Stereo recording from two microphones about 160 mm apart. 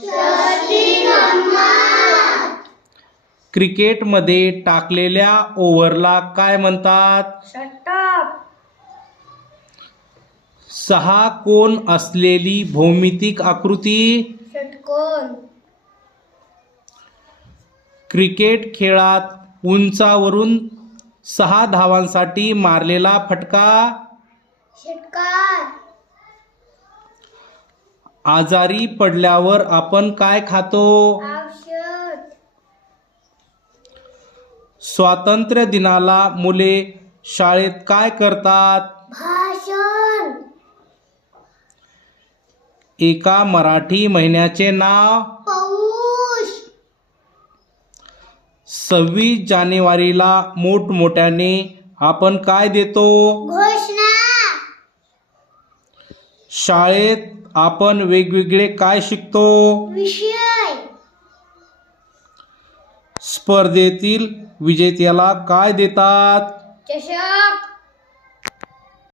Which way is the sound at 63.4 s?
45° right (ahead or behind).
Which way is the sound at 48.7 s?
55° right (ahead or behind).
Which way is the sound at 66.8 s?
25° right (ahead or behind).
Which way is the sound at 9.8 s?
70° right (ahead or behind).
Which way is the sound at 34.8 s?
55° right (ahead or behind).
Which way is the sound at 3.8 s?
65° right (ahead or behind).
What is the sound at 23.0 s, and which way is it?
A man's voice, 55° right (ahead or behind).